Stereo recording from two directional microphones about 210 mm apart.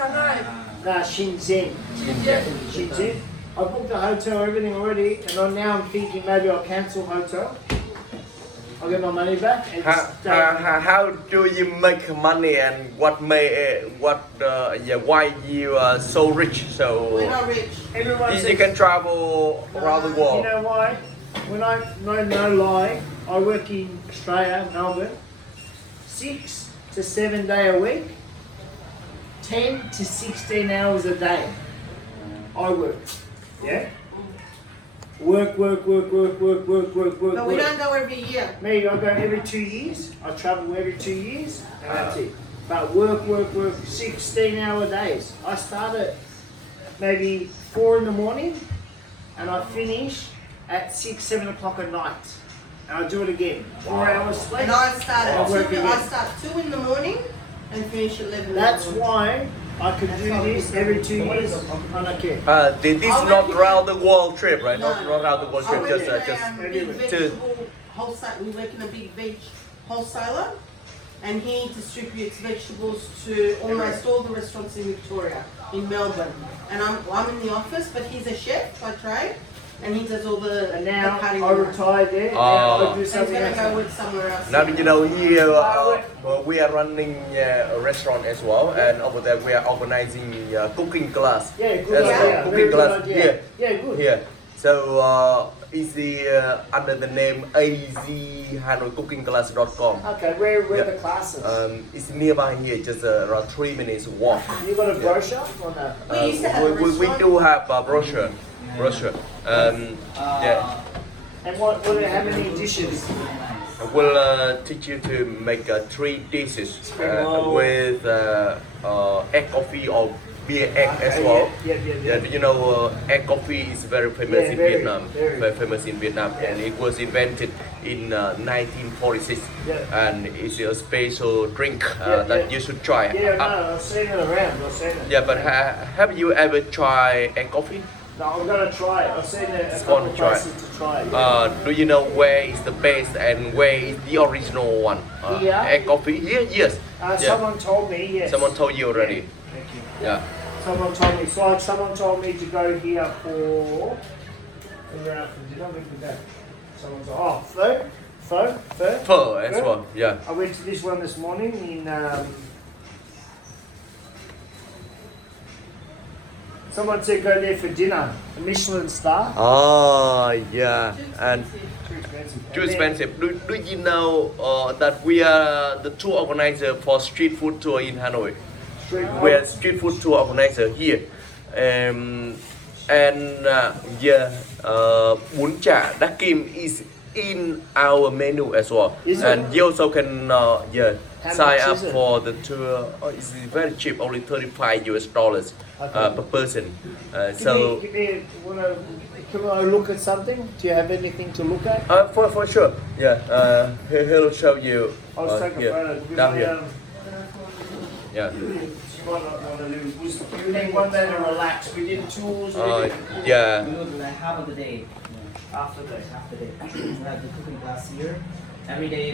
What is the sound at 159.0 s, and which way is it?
A man's voice, 5° right (ahead or behind).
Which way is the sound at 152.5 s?
10° right (ahead or behind).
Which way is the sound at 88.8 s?
15° right (ahead or behind).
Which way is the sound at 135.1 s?
Centre (ahead or behind).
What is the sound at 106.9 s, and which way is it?
Speech, 15° right (ahead or behind).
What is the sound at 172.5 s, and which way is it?
A man's voice, centre (ahead or behind).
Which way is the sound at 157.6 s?
15° right (ahead or behind).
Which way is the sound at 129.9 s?
10° right (ahead or behind).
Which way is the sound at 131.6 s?
Centre (ahead or behind).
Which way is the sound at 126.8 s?
5° right (ahead or behind).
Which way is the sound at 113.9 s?
5° right (ahead or behind).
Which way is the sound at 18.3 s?
10° right (ahead or behind).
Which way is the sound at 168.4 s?
15° right (ahead or behind).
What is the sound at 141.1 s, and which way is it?
Speech, 5° left (ahead or behind).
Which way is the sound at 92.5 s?
15° right (ahead or behind).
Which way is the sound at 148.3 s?
Centre (ahead or behind).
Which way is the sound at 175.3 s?
Centre (ahead or behind).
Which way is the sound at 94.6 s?
15° right (ahead or behind).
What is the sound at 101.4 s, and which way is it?
Speech, 15° right (ahead or behind).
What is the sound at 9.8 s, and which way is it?
A man's voice, 5° right (ahead or behind).